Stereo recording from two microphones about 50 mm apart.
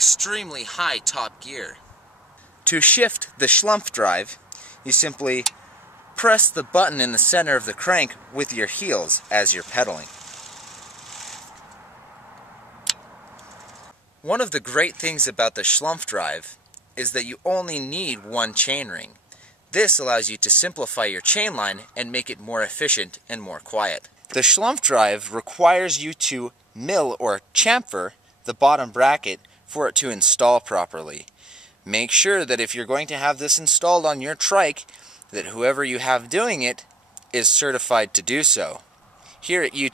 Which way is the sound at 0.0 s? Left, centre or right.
Centre.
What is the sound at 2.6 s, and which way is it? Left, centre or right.
Speech, left.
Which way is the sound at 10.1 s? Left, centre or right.
Centre.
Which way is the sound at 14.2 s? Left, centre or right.
Left.